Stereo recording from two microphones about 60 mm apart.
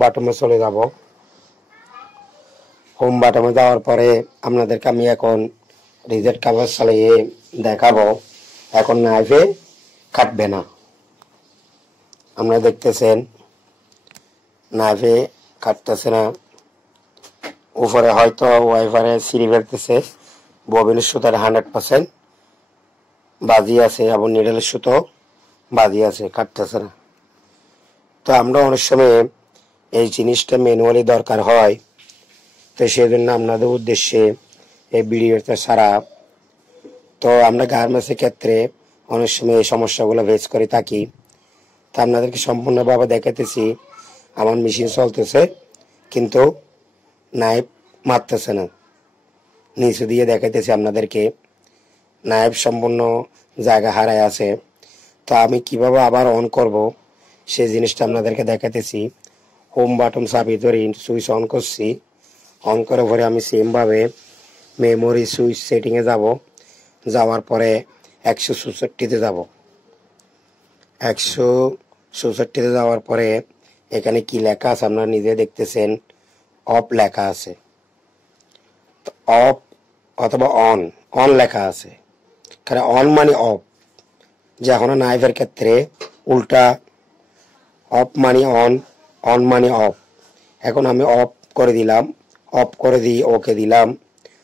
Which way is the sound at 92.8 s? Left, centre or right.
Centre.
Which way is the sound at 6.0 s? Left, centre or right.
Centre.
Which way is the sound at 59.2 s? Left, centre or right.
Centre.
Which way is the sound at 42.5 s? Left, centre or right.
Centre.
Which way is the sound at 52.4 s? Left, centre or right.
Centre.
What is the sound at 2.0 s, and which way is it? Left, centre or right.
Children playing, right.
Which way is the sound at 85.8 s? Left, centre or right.
Centre.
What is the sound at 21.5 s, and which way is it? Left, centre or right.
Speech, centre.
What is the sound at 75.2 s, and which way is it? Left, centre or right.
A man's voice, centre.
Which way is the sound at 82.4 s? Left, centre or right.
Centre.